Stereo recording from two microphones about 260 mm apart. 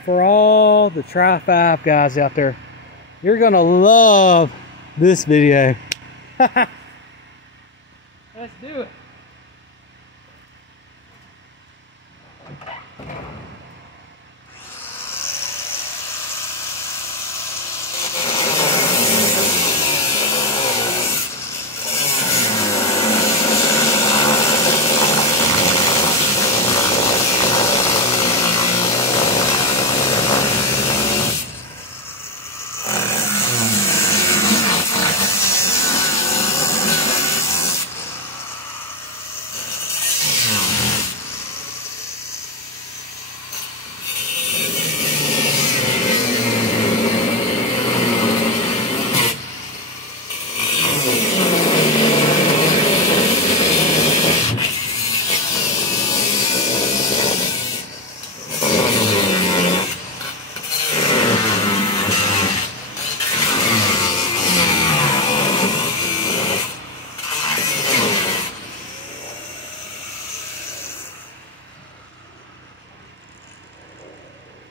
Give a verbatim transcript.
For all the Tri five guys out there, you're gonna love this video. Let's do it.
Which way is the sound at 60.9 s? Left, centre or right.
Centre.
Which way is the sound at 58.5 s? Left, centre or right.
Centre.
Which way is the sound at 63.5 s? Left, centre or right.
Centre.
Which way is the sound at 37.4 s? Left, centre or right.
Centre.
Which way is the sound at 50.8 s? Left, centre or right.
Left.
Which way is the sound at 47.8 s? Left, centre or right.
Left.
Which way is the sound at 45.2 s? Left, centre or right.
Left.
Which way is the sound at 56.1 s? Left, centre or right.
Left.